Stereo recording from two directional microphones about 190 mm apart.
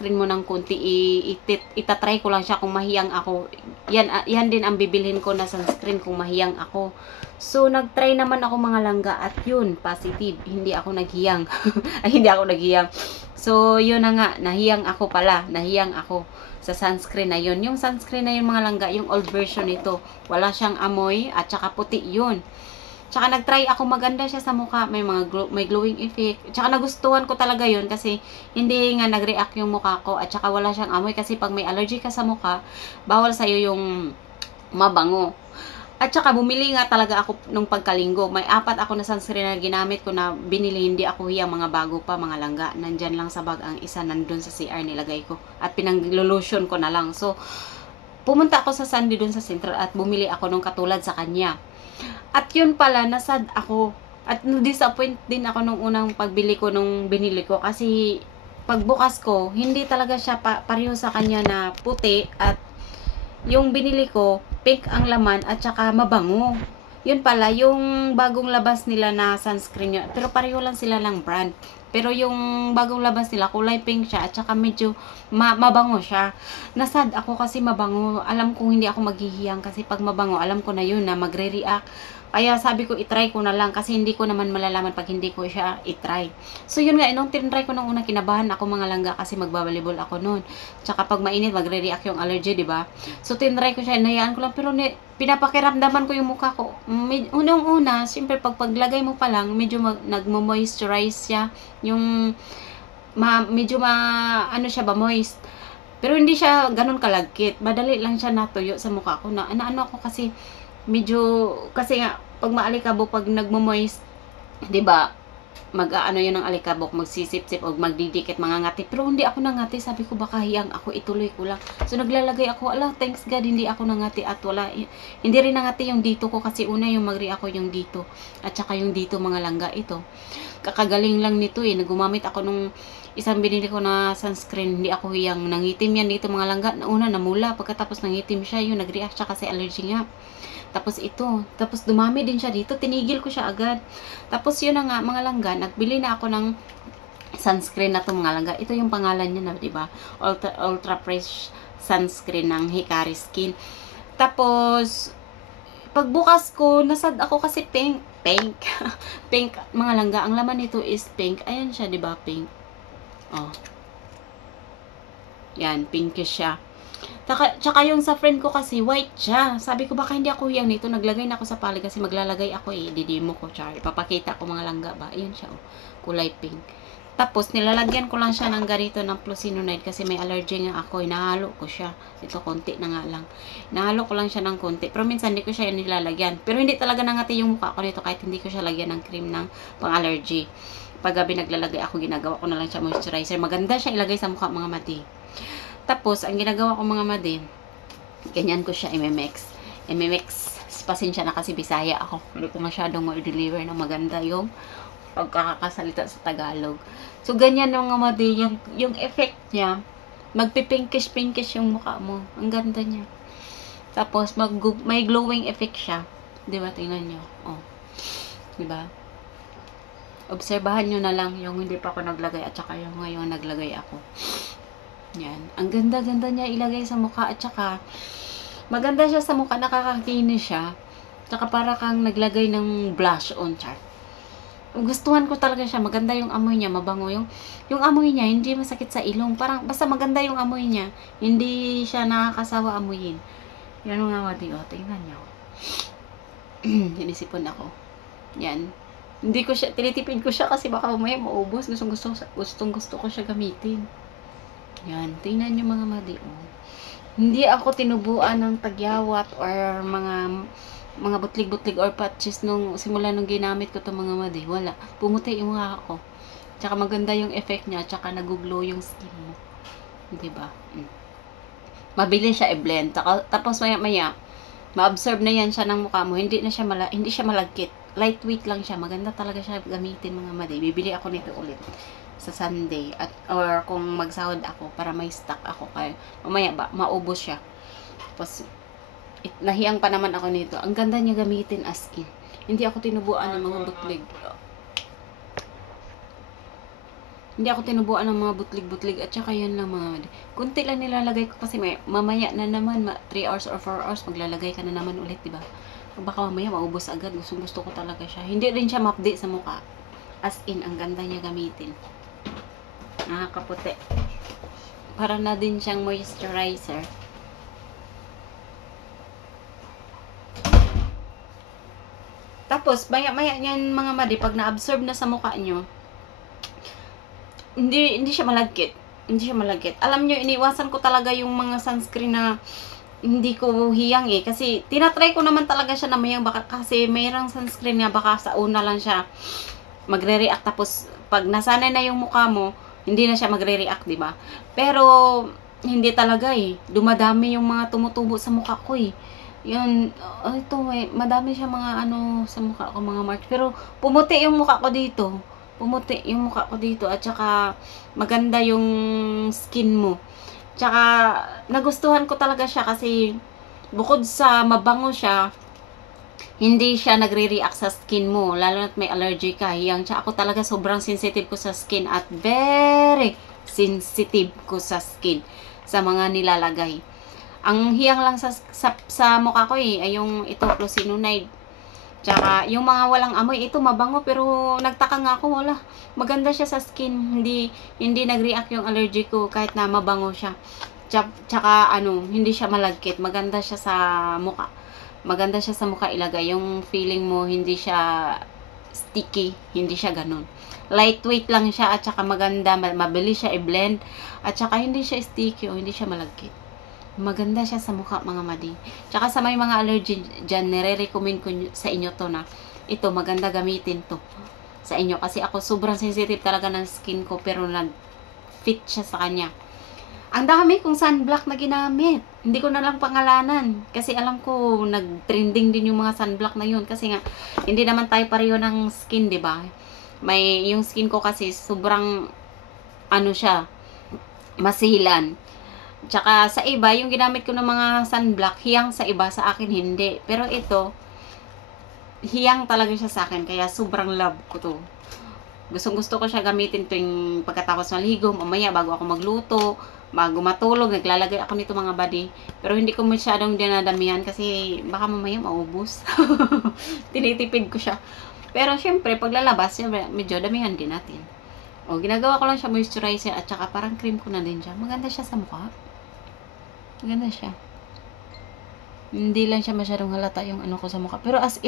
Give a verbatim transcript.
rin mo ng konti, itit, itatry ko lang siya kung mahiyang ako. Yan, yan din ang bibilhin ko na sunscreen kung mahiyang ako. So, nagtry naman ako mga langga at yun, positive. Hindi ako naghiyang. Ay, hindi ako naghiyang. So, yun na nga, nahiyang ako pala. Nahiyang ako sa sunscreen na yun. Yung sunscreen na yun mga langga, yung old version nito. Wala siyang amoy at saka puti yun. Tsaka nagtry ako, maganda siya sa mukha, may mga glow, may glowing effect. Tsaka nagustuhan ko talaga yun kasi hindi nga nag-react yung mukha ko at tsaka wala siyang amoy kasi pag may allergy ka sa mukha, bawal sa'yo yung mabango. At tsaka bumili nga talaga ako nung pagkalinggo. May apat ako na sunscreen na ginamit ko na binili, hindi ako hiyang, mga bago pa, mga langga. Nandyan lang sa bag, ang isa nandun sa C R nilagay ko at pinang-lotion ko na lang. So, pumunta ako sa Sandy dun sa Central at bumili ako nung katulad sa kanya. At yun pala, nasad ako. At disappoint din ako nung unang pagbili ko nung binili ko. Kasi pagbukas ko, hindi talaga siya pa pareho sa kanya na puti. At yung binili ko, pink ang laman at saka mabango. Yun pala, yung bagong labas nila na sunscreen yun. Pero pareho lang sila ng brand. Pero yung bagong labas nila, kulay pink siya at saka medyo ma mabango siya. Nasad ako kasi mabango. Alam kong hindi ako maghihiyang kasi pag mabango, alam ko na yun na magre-react. Kaya sabi ko, itry ko na lang kasi hindi ko naman malalaman pag hindi ko siya itry. So yun nga, nung tinry ko nung una, kinabahan ako mga langga kasi magbabalibol ako noon. Tsaka pag mainit, magre-react yung allergy, di ba? So tinry ko siya, inayaan ko lang, pero ni, pinapakiramdaman ko yung mukha ko. Unang una, siyempre pag paglagay mo pa lang, medyo nagmo-moisturize siya. Yung, ma, medyo ma, ano siya ba, moist. Pero hindi siya ganun kalagkit. Madali lang siya natuyo sa mukha ko. Na, na ano ako kasi, medyo, kasi nga, pag maalikabok, pag nagmo-moist, diba, mag-ano yun ng alikabok, magsisip-sip, o magdidikit, mga ngati. Pero hindi ako nangati, sabi ko, baka hiyang ako, ituloy ko lang. So, naglalagay ako, ala, thanks God, hindi ako nangati, at wala, hindi rin nangati yung dito ko, kasi una yung magri ako yung dito, at saka yung dito, mga langga, ito. Kakagaling lang nito eh, nagumamit ako nung isang binili ko na sunscreen, hindi ako hiyang, nangitim yan dito, mga langga. Una, namula, pagkatapos nangitim siya, yung nag-react siya kasi allergy nga. Tapos ito, tapos dumami din siya dito, tinigil ko siya agad. Tapos yun na nga, mga langga, nagbili na ako ng sunscreen na to mga langga. Ito yung pangalan niya na, diba? Ultra, Ultra Fresh Sunscreen ng Hikari Skin. Tapos, pagbukas ko, nasad ako kasi pink. Pink. Pink, mga langga. Ang laman nito is pink. Ayan siya, diba? Pink. Oh. Yan, pinkish siya. Tsaka, tsaka yung sa friend ko kasi, white siya. Sabi ko, baka hindi ako hiyang nito. Naglagay na ako sa pali kasi maglalagay ako eh. Didimo ko, char. Papakita ko mga langga ba. Ayan siya, oh. Kulay pink. Tapos, nilalagyan ko lang siya ng ganito ng Fluosinonide kasi may allergy nga ako. Inahalo ko siya. Ito, konti na nga lang. Inahalo ko lang siya ng konti. Pero minsan, hindi ko siya nilalagyan. Pero hindi talaga nangati yung mukha ko nito kahit hindi ko siya lagyan ng cream ng pang-allergy. Pag gabi naglalagay ako, ginagawa ko na lang siya moisturizer. Maganda siya ilagay sa mukha, mga mati. Tapos, ang ginagawa ko mga madi, ganyan ko siya i-mix. I-mix. Pasensya na kasi Bisaya ako. Hindi ko masyadong ma-deliver na maganda yung pagkakasalita sa Tagalog. So, ganyan mga madi, yung, yung effect niya, magpipinkish-pinkish yung mukha mo. Ang ganda niya. Tapos, mag may glowing effect siya. Diba? Tingnan nyo. Oh. Diba? Obserbahan nyo na lang yung hindi pa ako naglagay at saka yung ngayon naglagay ako. Yan. Ang ganda-ganda niya ilagay sa mukha at saka maganda siya sa mukha, nakakakinis siya. Tsaka para kang naglagay ng blush on, chart. Gustuhan ko talaga siya. Maganda yung amoy niya, mabango yung yung amoy niya, hindi masakit sa ilong. Parang basta maganda yung amoy niya. Hindi siya nakakasawa amuyin. Yan mga wadi, oh, tingnan niyo. Sinisipon ako. Yan. Hindi ko siya, tinitipid ko siya kasi baka mamaya maubos. Gustong gusto, gustong gusto ko siya gamitin. Yan. Tingnan nyo mga madi. Oh. Hindi ako tinubuan ng tagyawat or mga mga butlig-butlig or patches nung simula nung ginamit ko itong mga madi. Wala. Pumuti yung mukha ko. Tsaka maganda yung effect niya. Tsaka nag-glow yung skin mo. Diba? Mm. Mabilis siya i-blend. Tapos maya-maya, ma-absorb na yan siya ng mukha mo. Hindi na siya, mala hindi siya malagkit. Lightweight lang siya. Maganda talaga siya gamitin mga madi. Bibili ako nito ulit sa Sunday. At, or kung magsahod ako para may stock ako. Kaya mamaya ba, maubos siya. Tapos, it, nahiyang pa naman ako nito. Ang ganda niya gamitin as in. Hindi ako tinubuan ng mga butlig. Hindi ako tinubuan ng mga butlig-butlig. At saka yun lang mga madi. Kunti lang nilalagay ko kasi may, mamaya na naman, three hours or four hours, maglalagay ka na naman ulit, diba? Baka mamaya maubos agad. Gusto, gusto ko talaga siya. Hindi rin siya mapdi sa mukha. As in, ang ganda niya gamitin. Nakakaputi. Para na din siyang moisturizer. Tapos, maya-maya yan mga madi, pag na-absorb na sa mukha nyo, hindi, hindi siya malagkit. Hindi siya malagkit. Alam nyo, iniwasan ko talaga yung mga sunscreen na hindi ko hiyang eh. Kasi, tinatry ko naman talaga siya na mayang baka, kasi mayroong sunscreen nga baka sa una lang siya magre-react. Tapos, pag nasanay na yung mukha mo, hindi na siya magre-react, diba? Pero, hindi talaga eh. Dumadami yung mga tumutubo sa mukha ko eh. Yun, oh, ito eh. Madami siya mga ano sa mukha ko, mga marks. Pero, pumuti yung mukha ko dito. Pumuti yung mukha ko dito. At saka, maganda yung skin mo. Tsaka, nagustuhan ko talaga siya kasi bukod sa mabango siya, hindi siya nagre-react sa skin mo. Lalo na't may allergy ka. Hiyang siya. Ako talaga sobrang sensitive ko sa skin at very sensitive ko sa skin sa mga nilalagay. Ang hiyang lang sa, sa, sa mukha ko eh, ay yung ito, Clocinonide. Tsaka, yung mga walang amoy, ito mabango pero nagtaka nga ako, wala. Maganda siya sa skin, hindi hindi nag-react yung allergy ko kahit na mabango siya. Tsaka, ano, hindi siya malagkit. Maganda siya sa mukha. Maganda siya sa mukha ilagay. Yung feeling mo, hindi siya sticky, hindi siya ganun. Lightweight lang siya at saka maganda, mabilis siya i-blend. At saka hindi siya sticky o hindi siya malagkit. Maganda siya sa mukha mga madi. Tsaka sa may mga allergy dyan, nire-recommend ko sa inyo to na ito, maganda gamitin to sa inyo. Kasi ako sobrang sensitive talaga ng skin ko pero nag-fit siya sa kanya. Ang dami kong sunblock na ginamit. Hindi ko na lang pangalanan. Kasi alam ko, nag-trending din yung mga sunblock na yun. Kasi nga, hindi naman tayo pareho ng skin, diba? May, yung skin ko kasi sobrang, ano siya, masilan. Tsaka sa iba, yung ginamit ko ng mga sunblock, hiyang sa iba, sa akin hindi. Pero ito, hiyang talaga siya sa akin. Kaya sobrang love ko to. Gustong gusto ko siya gamitin tuwing pagkatapos maligo, mamaya bago ako magluto, bago matulog, naglalagay ako nito mga buddy. Pero hindi ko masyadong dinadamihan kasi baka mamaya maubos. Tinitipid ko siya. Pero syempre, paglalabas, medyo damihan din natin. O, ginagawa ko lang siya moisturizer at saka parang cream ko na din siya. Maganda siya sa mukha. Maganda siya. Hindi lang siya masyadong halata yung ano ko sa mukha. Pero as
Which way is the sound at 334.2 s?
20° left (ahead or behind).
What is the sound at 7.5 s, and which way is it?
Speech, 10° left (ahead or behind).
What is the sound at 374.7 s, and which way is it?
A woman's voice, 20° left (ahead or behind).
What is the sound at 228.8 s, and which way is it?
A woman's voice, 20° left (ahead or behind).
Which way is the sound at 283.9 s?
20° left (ahead or behind).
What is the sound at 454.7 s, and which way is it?
Speech, 20° left (ahead or behind).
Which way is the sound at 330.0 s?
20° left (ahead or behind).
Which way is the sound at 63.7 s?
20° left (ahead or behind).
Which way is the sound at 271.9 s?
20° left (ahead or behind).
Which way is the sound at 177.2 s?
20° left (ahead or behind).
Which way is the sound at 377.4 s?
20° left (ahead or behind).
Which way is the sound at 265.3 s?
25° left (ahead or behind).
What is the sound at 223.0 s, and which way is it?
A woman's voice, 20° left (ahead or behind).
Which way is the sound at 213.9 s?
20° left (ahead or behind).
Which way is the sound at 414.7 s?
25° left (ahead or behind).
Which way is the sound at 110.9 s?
20° left (ahead or behind).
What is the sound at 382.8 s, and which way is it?
Speech, 20° left (ahead or behind).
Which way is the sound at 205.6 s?
20° left (ahead or behind).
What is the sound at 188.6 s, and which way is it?
Speech, 25° left (ahead or behind).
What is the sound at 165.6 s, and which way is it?
A woman's voice, 30° left (ahead or behind).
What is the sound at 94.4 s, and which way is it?
A woman's voice, 20° left (ahead or behind).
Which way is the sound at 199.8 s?
20° left (ahead or behind).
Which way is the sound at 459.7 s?
20° left (ahead or behind).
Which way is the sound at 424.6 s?
20° left (ahead or behind).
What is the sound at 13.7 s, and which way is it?
A woman's voice, 25° left (ahead or behind).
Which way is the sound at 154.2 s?
20° left (ahead or behind).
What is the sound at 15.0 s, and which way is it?
A woman's voice, 20° left (ahead or behind).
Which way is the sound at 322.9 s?
20° left (ahead or behind).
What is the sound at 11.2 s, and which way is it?
A woman's voice, 20° left (ahead or behind).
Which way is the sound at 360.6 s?
25° left (ahead or behind).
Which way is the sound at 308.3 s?
20° left (ahead or behind).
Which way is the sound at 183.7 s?
25° left (ahead or behind).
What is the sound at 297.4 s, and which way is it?
A woman's voice, 20° left (ahead or behind).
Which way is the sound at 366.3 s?
20° left (ahead or behind).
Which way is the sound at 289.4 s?
20° left (ahead or behind).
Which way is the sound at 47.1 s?
20° left (ahead or behind).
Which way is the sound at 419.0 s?
20° left (ahead or behind).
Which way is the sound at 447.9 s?
20° left (ahead or behind).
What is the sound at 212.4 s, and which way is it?
A woman's voice, 20° left (ahead or behind).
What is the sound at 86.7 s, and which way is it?
A woman's voice, 25° left (ahead or behind).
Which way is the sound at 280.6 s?
20° left (ahead or behind).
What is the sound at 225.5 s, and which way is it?
A woman's voice, 20° left (ahead or behind).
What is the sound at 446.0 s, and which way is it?
A woman's voice, 20° left (ahead or behind).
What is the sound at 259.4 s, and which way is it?
Speech, 25° left (ahead or behind).